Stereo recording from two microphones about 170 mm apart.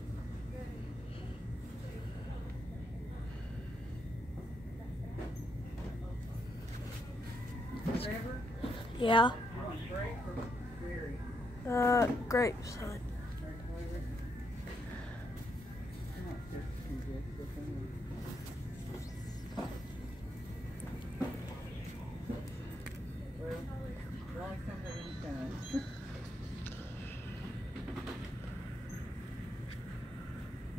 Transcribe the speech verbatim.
Trevor? Yeah. Grape or berry? Uh, grape, son.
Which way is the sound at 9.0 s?
30° left (ahead or behind).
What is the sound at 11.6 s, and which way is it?
Speech, 15° left (ahead or behind).